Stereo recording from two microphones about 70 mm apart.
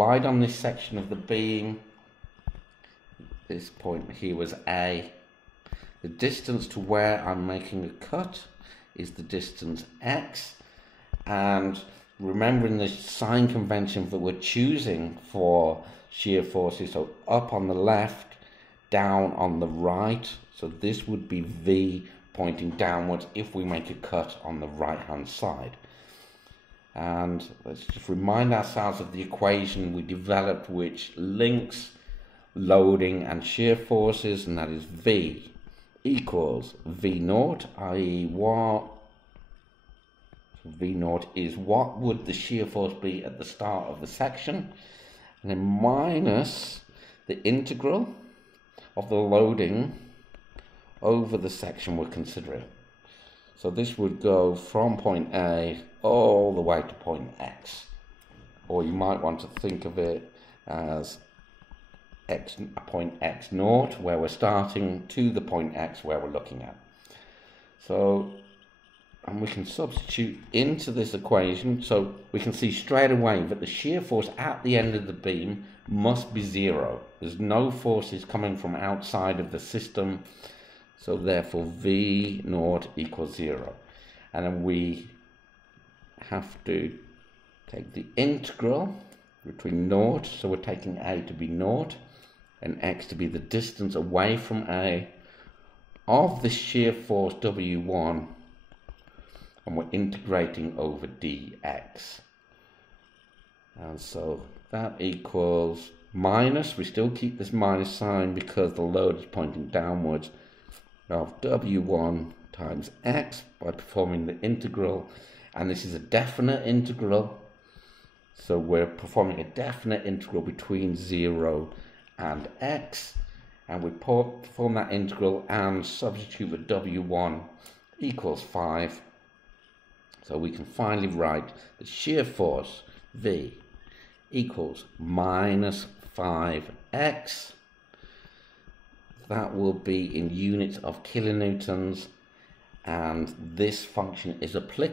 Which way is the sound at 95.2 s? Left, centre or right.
Right.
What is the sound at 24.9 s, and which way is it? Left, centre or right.
Speech, right.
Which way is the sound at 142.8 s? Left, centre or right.
Right.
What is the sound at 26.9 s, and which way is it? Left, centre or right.
Speech, right.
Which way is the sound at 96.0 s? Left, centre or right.
Right.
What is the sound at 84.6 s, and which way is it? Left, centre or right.
Speech, right.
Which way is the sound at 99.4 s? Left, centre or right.
Right.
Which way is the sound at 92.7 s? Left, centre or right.
Right.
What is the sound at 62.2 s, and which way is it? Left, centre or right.
Speech, right.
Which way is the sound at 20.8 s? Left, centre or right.
Right.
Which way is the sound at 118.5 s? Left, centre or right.
Right.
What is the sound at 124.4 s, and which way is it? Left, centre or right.
Speech, right.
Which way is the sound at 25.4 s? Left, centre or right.
Right.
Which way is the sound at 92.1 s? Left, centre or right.
Right.